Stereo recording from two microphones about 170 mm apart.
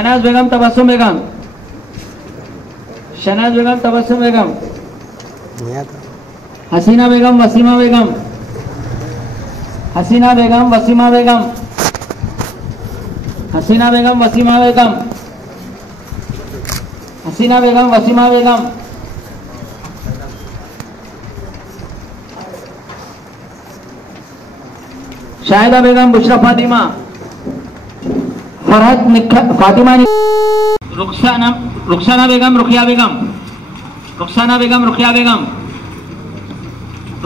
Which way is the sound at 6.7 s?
35° right (ahead or behind).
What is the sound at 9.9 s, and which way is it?
A man's voice, 15° right (ahead or behind).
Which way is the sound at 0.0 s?
10° right (ahead or behind).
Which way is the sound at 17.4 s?
25° right (ahead or behind).